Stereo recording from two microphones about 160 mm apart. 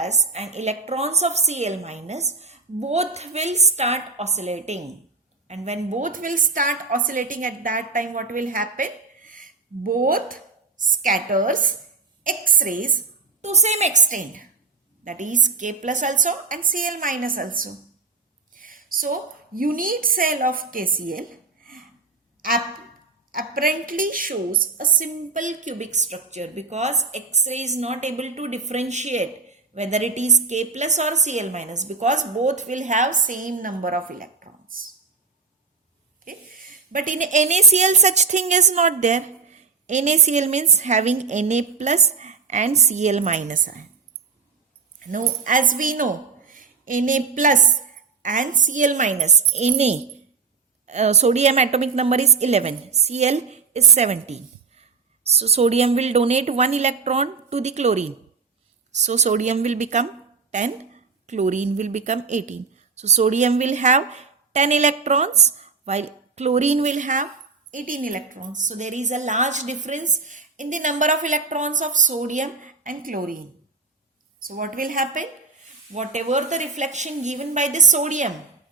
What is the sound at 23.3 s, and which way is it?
A woman's voice, 60° right (ahead or behind).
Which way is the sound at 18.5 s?
60° right (ahead or behind).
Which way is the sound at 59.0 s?
45° right (ahead or behind).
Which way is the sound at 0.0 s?
45° right (ahead or behind).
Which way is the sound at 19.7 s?
60° right (ahead or behind).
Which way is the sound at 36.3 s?
60° right (ahead or behind).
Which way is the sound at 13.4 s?
45° right (ahead or behind).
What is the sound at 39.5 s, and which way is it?
A woman's voice, 45° right (ahead or behind).